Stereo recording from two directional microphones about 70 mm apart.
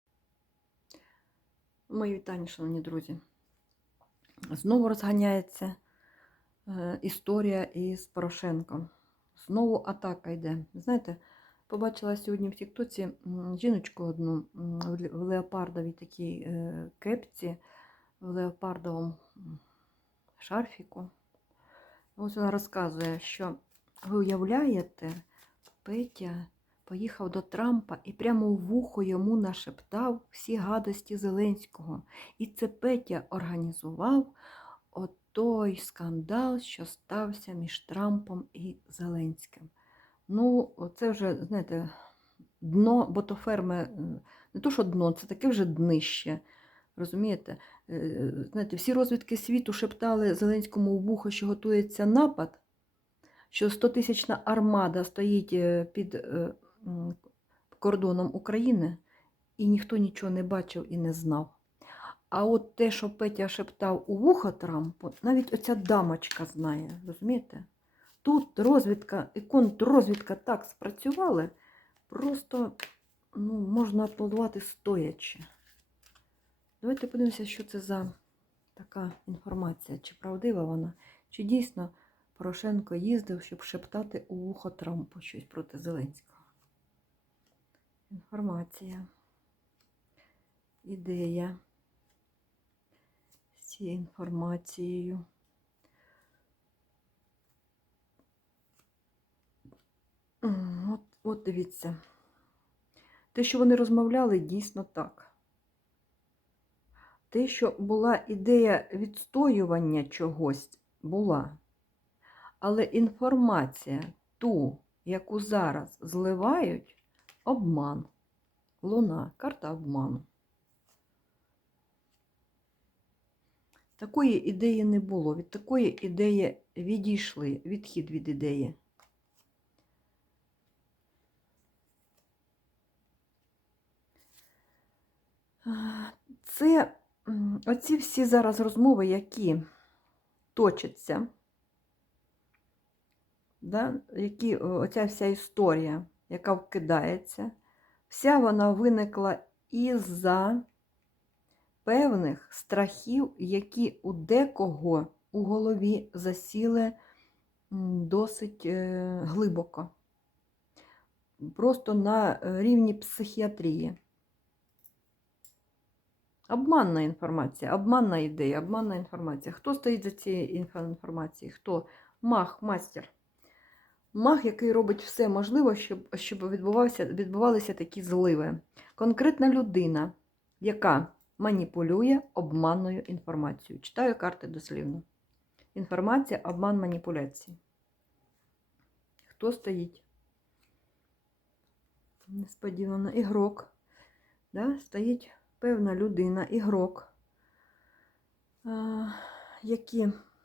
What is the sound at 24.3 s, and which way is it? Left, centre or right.
Speech, left.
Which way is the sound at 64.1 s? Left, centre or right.
Left.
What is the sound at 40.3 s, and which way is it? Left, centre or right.
Speech, left.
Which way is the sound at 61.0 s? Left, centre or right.
Left.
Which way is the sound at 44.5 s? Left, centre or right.
Centre.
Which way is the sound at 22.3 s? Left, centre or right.
Left.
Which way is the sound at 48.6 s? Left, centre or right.
Centre.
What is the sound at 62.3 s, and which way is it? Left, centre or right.
Speech, centre.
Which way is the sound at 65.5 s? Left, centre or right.
Left.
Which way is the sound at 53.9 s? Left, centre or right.
Left.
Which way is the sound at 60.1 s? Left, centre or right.
Centre.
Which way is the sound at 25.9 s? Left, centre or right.
Centre.